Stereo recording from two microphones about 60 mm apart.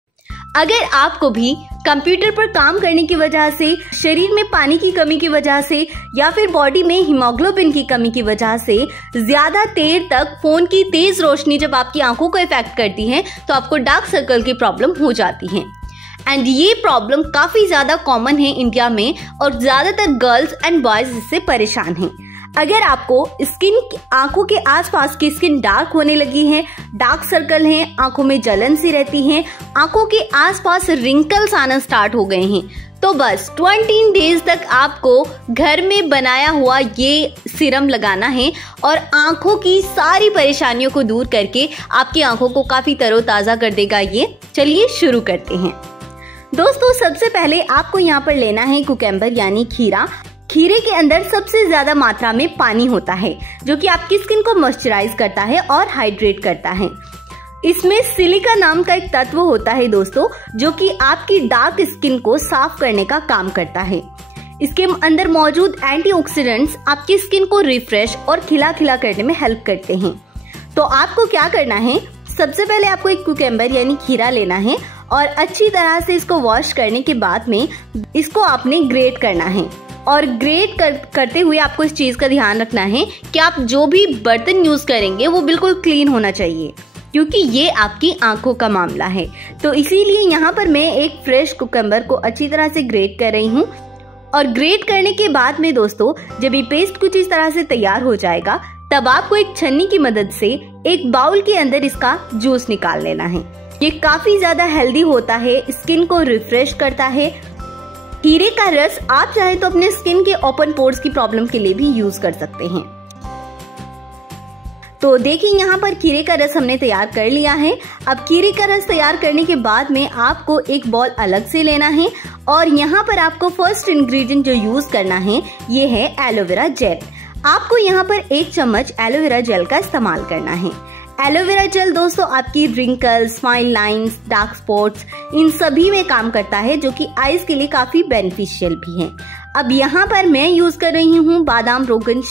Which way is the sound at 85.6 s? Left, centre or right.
Centre.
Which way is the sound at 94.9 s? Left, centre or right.
Right.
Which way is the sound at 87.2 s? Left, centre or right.
Centre.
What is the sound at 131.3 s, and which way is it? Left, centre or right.
A woman's voice, right.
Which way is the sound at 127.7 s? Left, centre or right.
Right.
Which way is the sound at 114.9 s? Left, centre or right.
Right.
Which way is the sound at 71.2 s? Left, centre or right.
Right.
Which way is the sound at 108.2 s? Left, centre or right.
Right.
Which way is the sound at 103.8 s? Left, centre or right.
Right.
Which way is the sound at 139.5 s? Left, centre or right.
Right.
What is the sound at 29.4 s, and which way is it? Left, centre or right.
Speech, right.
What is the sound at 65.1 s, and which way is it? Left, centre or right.
A woman's voice, right.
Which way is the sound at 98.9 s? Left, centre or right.
Centre.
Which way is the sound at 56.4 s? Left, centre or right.
Right.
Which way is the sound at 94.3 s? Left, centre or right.
Right.